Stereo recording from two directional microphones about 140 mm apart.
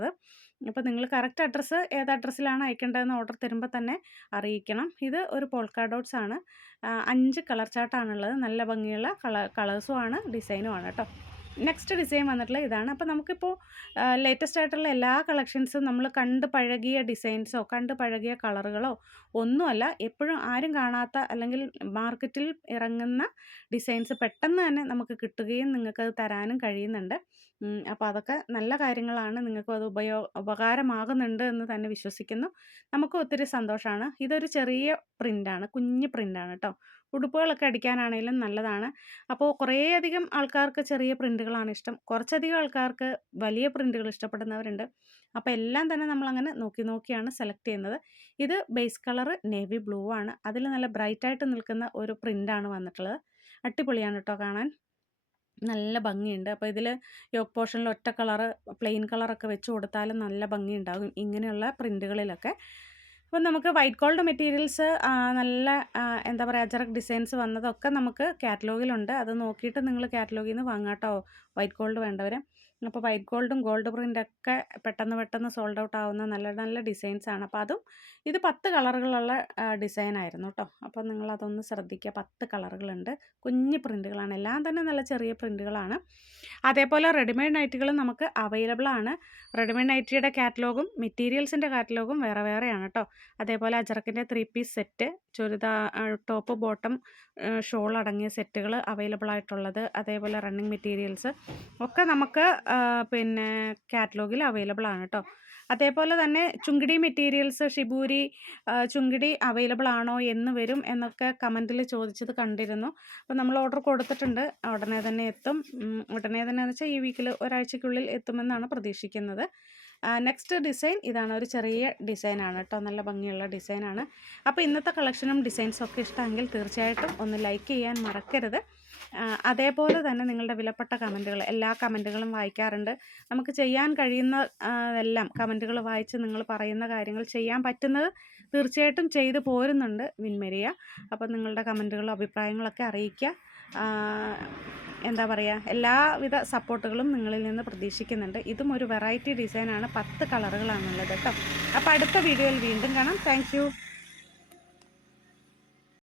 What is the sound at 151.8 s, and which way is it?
Speech, 20° left (ahead or behind).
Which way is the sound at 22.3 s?
15° left (ahead or behind).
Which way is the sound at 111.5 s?
20° left (ahead or behind).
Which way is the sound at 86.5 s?
Centre (ahead or behind).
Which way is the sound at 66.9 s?
20° left (ahead or behind).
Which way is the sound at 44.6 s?
15° left (ahead or behind).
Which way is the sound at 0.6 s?
15° left (ahead or behind).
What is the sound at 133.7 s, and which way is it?
A woman's voice, 20° left (ahead or behind).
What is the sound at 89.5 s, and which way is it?
Speech, 5° left (ahead or behind).